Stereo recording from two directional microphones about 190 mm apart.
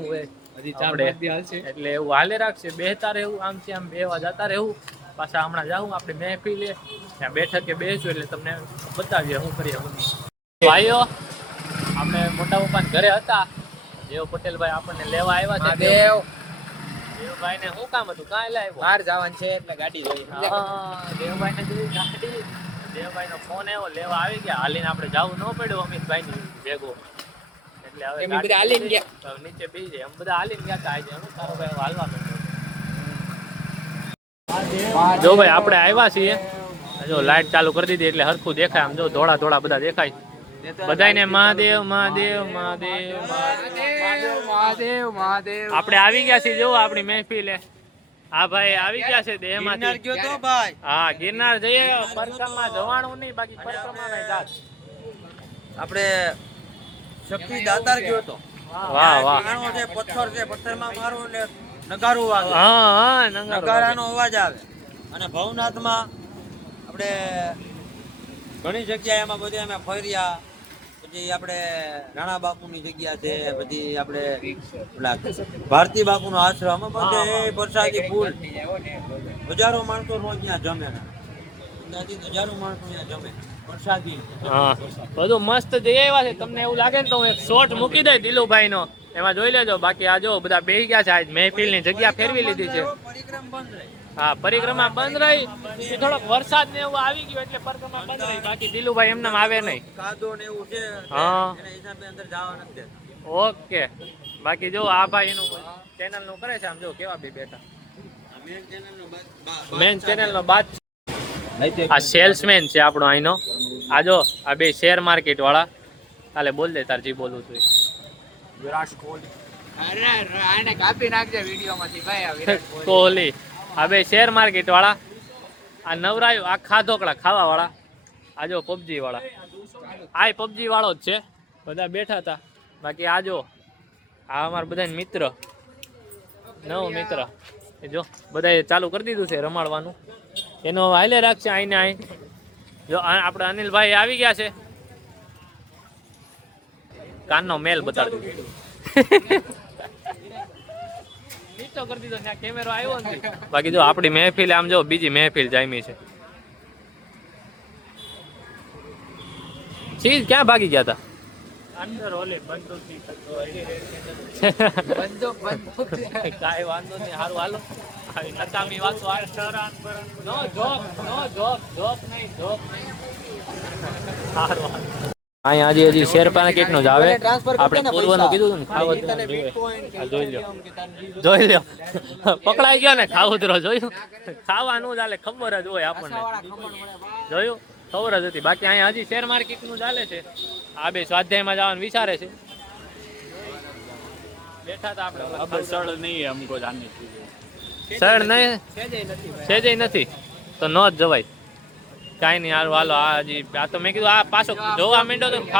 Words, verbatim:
એટલે એવું હાલે રાખશે, બેહતા રહેવું, આમ છે આમ બેહવા જતા રહેવું. પાછા હમણાં જાઉં આપણે મહેફિલે ત્યાં બેઠકે બેસું એટલે તમને બતાવીએ શું કરીએ હું. ભાઈઓ આપણે મોટા પપ્પા ઘરે હતા, દેવ પટેલભાઈ આપણને લેવા આવ્યા હતા. દેવ દેવભાઈ ને શું કામ હતું? કાંઈ લાવ્યો? બહાર જવાનું છે એટલે ગાડી જોઈ. હા, દેવભાઈ ને જોઈ ગાડી. દેવભાઈ નો ફોન આવ્યો, લેવા આવી ગયા. હાલીને આપણે જવું ન પડ્યું અમિતભાઈ ની ભેગો, એટલે હવે બધા હાલીને ગયા. નીચે બેસી જાય, અમે બધા હાલીને ગયા હતા. આજે હું તારો ભાઈ હાલવા માંડ્યો. જો ભાઈ આપણે આવ્યા છીએ, જો લાઈટ ચાલુ કરી દીધી એટલે હરખું દેખાય. આમ જો ધોળા ધોળા બધા દેખાય. બધાને મહાદેવ મહાદેવ મહાદેવ મહાદેવ મહાદેવ. આપણે આવી ગયા છીએ, જો આપણી મહેફિલે. હા ભાઈ આવી ગયા છે દેહમાંથી. હા ગિરનાર જઈએ, પરક્રમા જવાનું નહીં, બાકી પરક્રમા નહીં જાત. આપણે શક્તિ દાતાર ગયો તો. વાહ વાહ. છે પથ્થર છે, પથ્થરમાં મારો એટલે નગારું વાગે. હા હા, નગારાનો અવાજ આવે. અને ભવનાથમાં આપણે ઘણી જગ્યાએ એમાં બધી અમે ફર્યા. પછી આપણે રાણા બાપુની જગ્યા છે, પછી આપણે ભારતી બાપુનો આશ્રમ, બધે પ્રસાદી ફૂલ. હજારો માણસો રોજ ત્યાં જમે, હજારો માણસો ત્યાં જમે પ્રસાદી. હા બધું મસ્ત જઈ આવ્યા છે. તમને એવું લાગે ને તો હું એક શોર્ટ મૂકી દઈ દિલુભાઈ નો, એમાં જોઈ લેજો. બાકી આ જો બધા બેસી ગયા છે, આજ મહેફિલ ની જગ્યા ફેરવી લીધી છે. હા પરિક્રમા બંધ રહી, થોડોક વરસાદ ને એવું આવી ગયું એટલે પરિક્રમા બંધ રહી. બાકી દિલુભાઈ એમને આવે નહીં. કાદો ને એવું છે, હા એના હિસાબે અંદર જવા નથી દેતા. ઓકે. બાકી જો આ ભાઈ એનું ચેનલ નું કરે છે, આમ જો કેવા બે બેઠા. મેન ચેનલ નો બાદ આ સેલ્સમેન છે આપણો અહીંનો. આ જો આ બે શેર માર્કેટ વાળા. કાલે બોલ દે તાર જી બોલું છું. વિરાટ કોહલી. અરે આને કાપી નાખજે વિડિયો માંથી ભાઈ. આ વિરાટ કોહલી. આ બે શેર માર્કેટ વાળા. આ નવરાયું, આ ખાધોકડા ખાવા વાળા. આ જો પબજી વાળા. આ પબજી વાળો જ છે. બધા બેઠા હતા. બાકી આ જો આ અમારા બધા મિત્ર, નવો મિત્ર. જો બધા ચાલુ કરી દીધું છે રમાડવાનું. એનો હાલે રાખશે આઈને આઈ. જો આપણે અનિલભાઈ આવી ગયા છે. કાનનો મેલ બતાડી દીધો. નીચો કરી દીધો, ત્યાં કેમેરો આવ્યો નથી. બાકી જો આપણી મહેફિલ આમ જો બીજી મહેફિલ જામી છે. ચીજ ક્યાં ભાગી ગયા હતા? અંદર ઓલે બંદૂક ની બંદૂક બંદૂક કાઈ વાંધો નહીં. હારું હાલો. આવી નકામી વાતો આ શરાન પર નો જોક નો જોક જોક નહીં જોક નહીં. હારું હાલો. અહીંયા હજી હજી શેર માર્કેટ નો જ આવે. આપણે પૂર્વનું કીધું ને ખાવત જોઈ લો જોઈ લો. પકડાઈ ગયો ને ખાવતરો જોયું. ખાવાનું ચાલે ખબર જ હોય આપણને. જોયું ખબર જ હતી. બાકી અહીંયા હજી શેર માર્કેટ નું ચાલે છે. આ બે સ્વાધ્યાયમાં જવાનું વિચારે છે. બેઠા હતા આપણે. અબ સળ નહીં हमको જાનની સળ નહીં સેજે નથી તો ન જ જવાય. કાંઈ નહીં. હારું હાલો. આ હજી આ તો મેં કીધું આ પાછો જોવા માંડ્યો તો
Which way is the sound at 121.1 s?
Centre (ahead or behind).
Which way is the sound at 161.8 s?
15° right (ahead or behind).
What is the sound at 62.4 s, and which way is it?
A man's voice, 15° left (ahead or behind).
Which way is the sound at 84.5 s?
45° left (ahead or behind).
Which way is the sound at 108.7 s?
60° right (ahead or behind).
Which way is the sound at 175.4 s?
20° left (ahead or behind).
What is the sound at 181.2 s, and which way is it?
A man's voice, 20° right (ahead or behind).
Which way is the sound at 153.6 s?
10° left (ahead or behind).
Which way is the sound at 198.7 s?
5° right (ahead or behind).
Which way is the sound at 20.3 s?
5° right (ahead or behind).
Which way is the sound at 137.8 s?
5° right (ahead or behind).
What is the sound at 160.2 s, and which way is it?
Speech, 10° left (ahead or behind).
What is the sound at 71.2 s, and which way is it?
A man's voice, 10° right (ahead or behind).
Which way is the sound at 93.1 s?
5° left (ahead or behind).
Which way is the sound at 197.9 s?
15° left (ahead or behind).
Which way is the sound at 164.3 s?
15° left (ahead or behind).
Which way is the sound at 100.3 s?
10° right (ahead or behind).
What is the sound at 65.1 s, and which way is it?
Speech, 35° right (ahead or behind).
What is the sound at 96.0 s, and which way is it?
Speech, 10° left (ahead or behind).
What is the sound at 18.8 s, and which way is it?
Speech, 20° right (ahead or behind).